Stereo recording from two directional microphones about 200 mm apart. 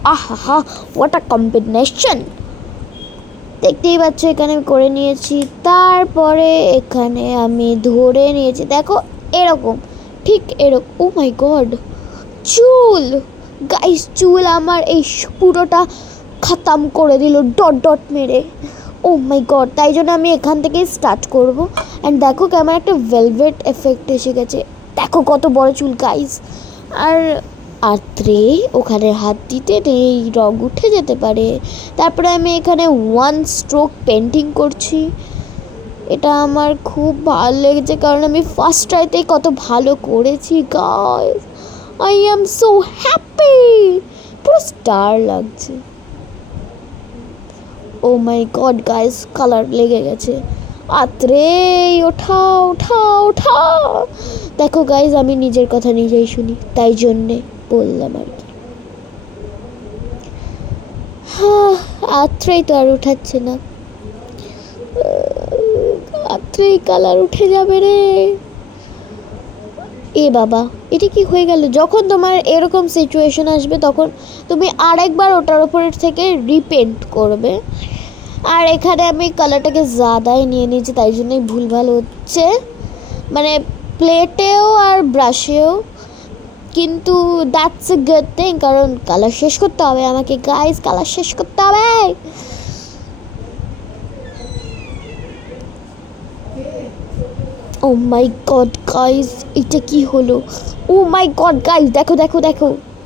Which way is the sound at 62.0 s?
25° left (ahead or behind).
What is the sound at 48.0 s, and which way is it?
A child's voice, 25° left (ahead or behind).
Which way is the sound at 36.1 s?
20° left (ahead or behind).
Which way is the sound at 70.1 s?
25° left (ahead or behind).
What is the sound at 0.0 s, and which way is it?
Speech, 20° left (ahead or behind).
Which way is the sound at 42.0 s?
20° left (ahead or behind).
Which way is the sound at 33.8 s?
25° left (ahead or behind).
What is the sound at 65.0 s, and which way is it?
A woman's voice, 25° left (ahead or behind).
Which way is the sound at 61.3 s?
25° left (ahead or behind).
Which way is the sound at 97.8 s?
25° left (ahead or behind).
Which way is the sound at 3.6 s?
20° left (ahead or behind).